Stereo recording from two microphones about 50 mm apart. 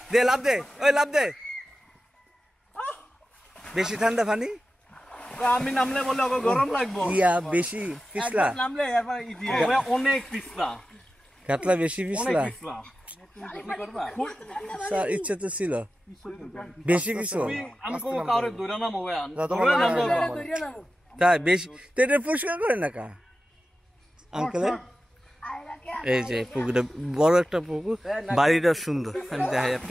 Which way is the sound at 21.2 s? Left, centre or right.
Centre.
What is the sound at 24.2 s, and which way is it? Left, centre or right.
Speech, centre.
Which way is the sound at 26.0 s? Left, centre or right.
Centre.